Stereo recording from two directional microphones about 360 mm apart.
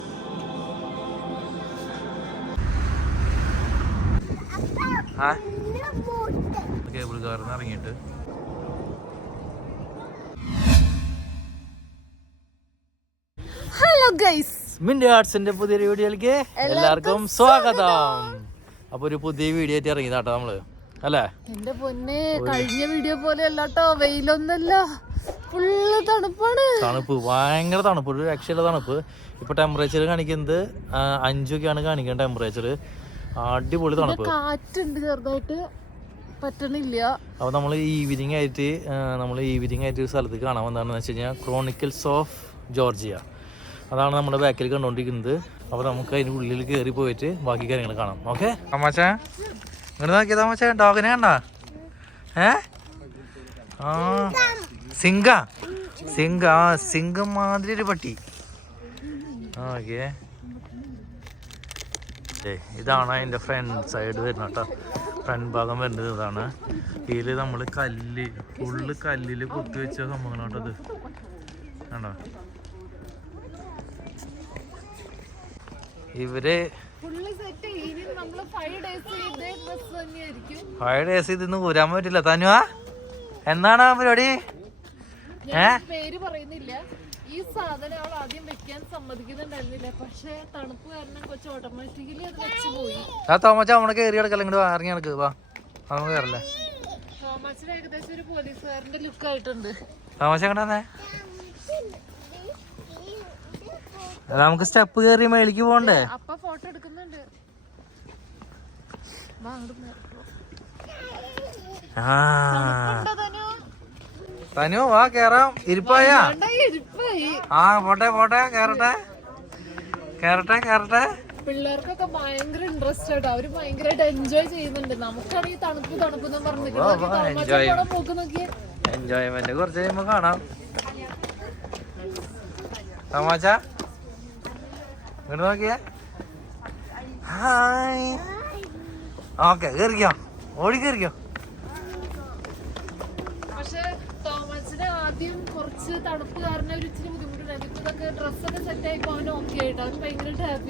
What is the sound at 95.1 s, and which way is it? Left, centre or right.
Speech, centre.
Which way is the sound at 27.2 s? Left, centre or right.
Centre.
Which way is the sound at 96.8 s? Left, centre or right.
Right.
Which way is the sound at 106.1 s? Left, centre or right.
Centre.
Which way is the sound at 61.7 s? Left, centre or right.
Centre.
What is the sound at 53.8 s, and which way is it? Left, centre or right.
Speech, centre.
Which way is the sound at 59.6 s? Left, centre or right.
Centre.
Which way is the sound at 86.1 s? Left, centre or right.
Centre.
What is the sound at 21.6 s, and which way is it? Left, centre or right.
Speech, centre.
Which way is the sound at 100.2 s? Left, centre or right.
Centre.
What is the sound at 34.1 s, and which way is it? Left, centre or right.
Speech, centre.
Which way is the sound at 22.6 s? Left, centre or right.
Centre.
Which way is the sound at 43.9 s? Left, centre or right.
Centre.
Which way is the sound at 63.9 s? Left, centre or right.
Centre.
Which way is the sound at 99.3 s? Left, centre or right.
Centre.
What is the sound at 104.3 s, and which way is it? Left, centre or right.
Speech, centre.